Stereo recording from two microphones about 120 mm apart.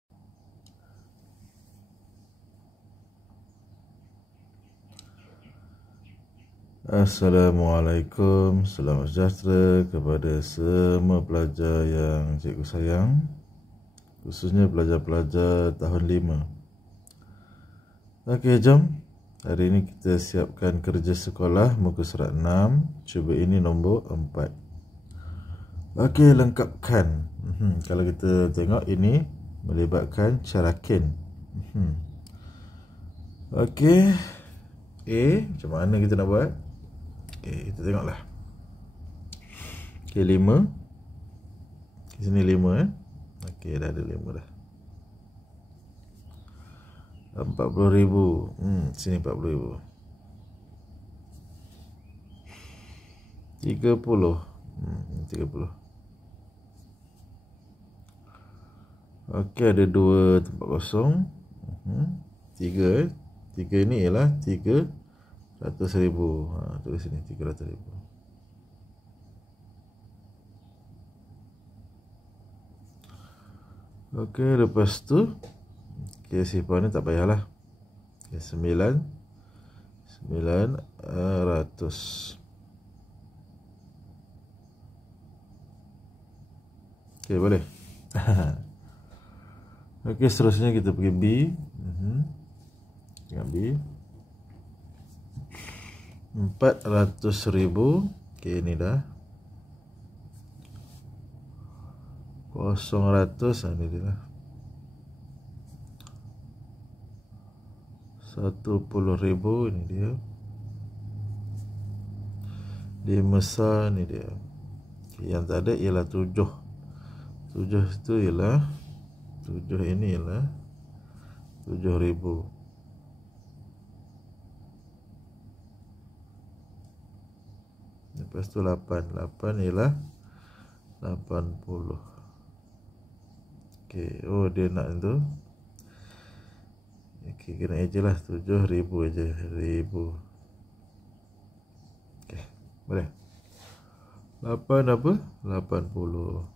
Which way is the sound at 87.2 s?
10° left (ahead or behind).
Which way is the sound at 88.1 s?
15° left (ahead or behind).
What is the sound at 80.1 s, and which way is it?
Speech, 5° left (ahead or behind).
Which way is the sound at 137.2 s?
5° left (ahead or behind).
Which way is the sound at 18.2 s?
25° left (ahead or behind).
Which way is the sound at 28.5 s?
40° left (ahead or behind).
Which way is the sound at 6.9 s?
25° left (ahead or behind).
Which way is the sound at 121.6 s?
Centre (ahead or behind).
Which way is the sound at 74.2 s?
10° left (ahead or behind).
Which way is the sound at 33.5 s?
35° left (ahead or behind).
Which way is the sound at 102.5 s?
10° left (ahead or behind).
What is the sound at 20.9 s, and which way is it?
Speech, 25° left (ahead or behind).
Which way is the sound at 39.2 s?
15° left (ahead or behind).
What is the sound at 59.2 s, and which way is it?
Speech, 15° left (ahead or behind).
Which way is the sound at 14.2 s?
30° left (ahead or behind).